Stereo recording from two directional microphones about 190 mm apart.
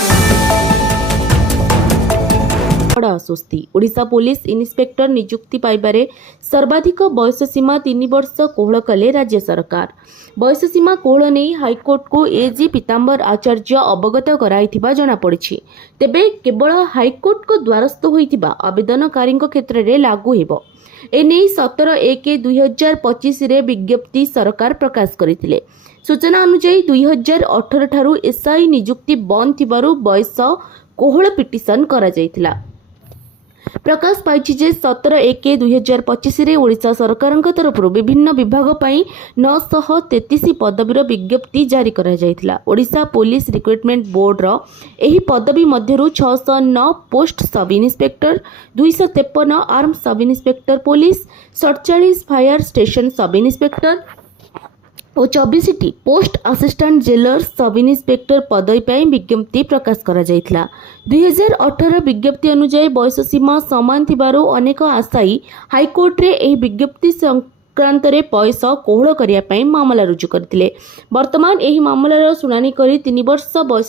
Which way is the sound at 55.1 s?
55° right (ahead or behind).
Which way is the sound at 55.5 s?
45° right (ahead or behind).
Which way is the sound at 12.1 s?
45° right (ahead or behind).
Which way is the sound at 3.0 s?
35° right (ahead or behind).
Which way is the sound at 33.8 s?
50° right (ahead or behind).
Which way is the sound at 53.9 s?
60° right (ahead or behind).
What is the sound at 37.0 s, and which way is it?
Speech, 40° right (ahead or behind).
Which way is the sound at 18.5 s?
50° right (ahead or behind).